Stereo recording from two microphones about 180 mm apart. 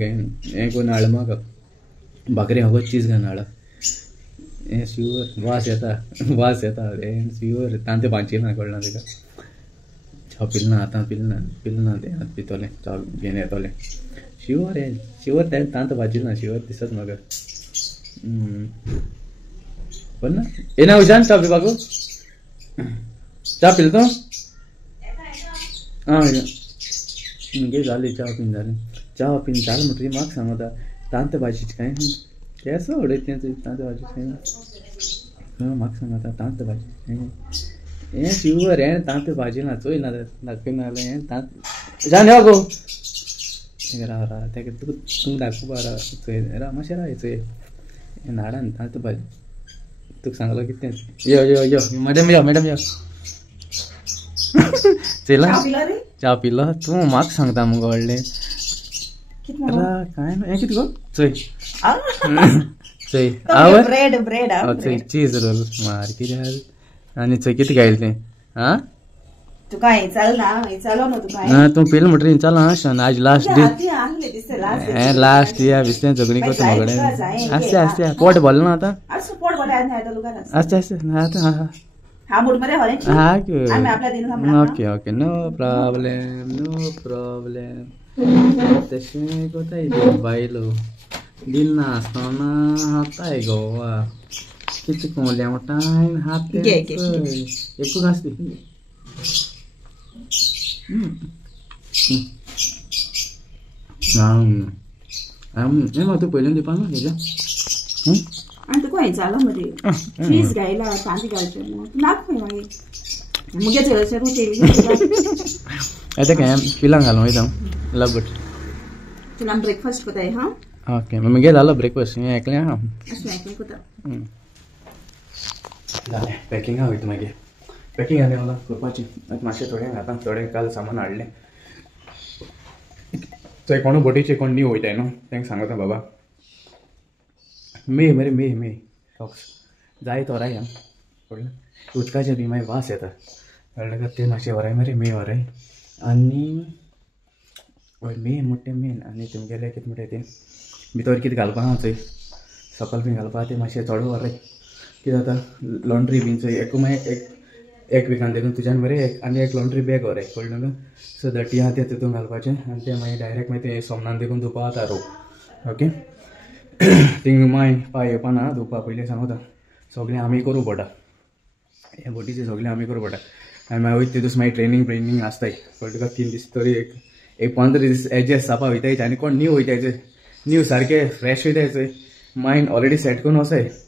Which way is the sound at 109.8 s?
5° left (ahead or behind).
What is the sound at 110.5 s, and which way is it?
Speech, 15° right (ahead or behind).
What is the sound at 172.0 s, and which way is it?
Speech, 10° right (ahead or behind).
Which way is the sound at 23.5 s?
5° right (ahead or behind).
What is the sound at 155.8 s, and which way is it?
Speech, 15° right (ahead or behind).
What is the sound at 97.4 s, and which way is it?
Speech, 10° right (ahead or behind).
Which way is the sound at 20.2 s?
5° right (ahead or behind).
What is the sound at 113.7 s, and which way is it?
Speech, 15° right (ahead or behind).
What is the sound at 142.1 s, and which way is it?
A man's voice, 10° right (ahead or behind).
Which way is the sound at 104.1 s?
10° right (ahead or behind).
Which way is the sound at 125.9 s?
5° right (ahead or behind).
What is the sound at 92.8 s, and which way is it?
Speech, 10° right (ahead or behind).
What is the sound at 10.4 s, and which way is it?
Speech, 10° right (ahead or behind).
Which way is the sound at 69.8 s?
5° right (ahead or behind).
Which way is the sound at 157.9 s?
15° right (ahead or behind).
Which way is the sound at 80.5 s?
15° right (ahead or behind).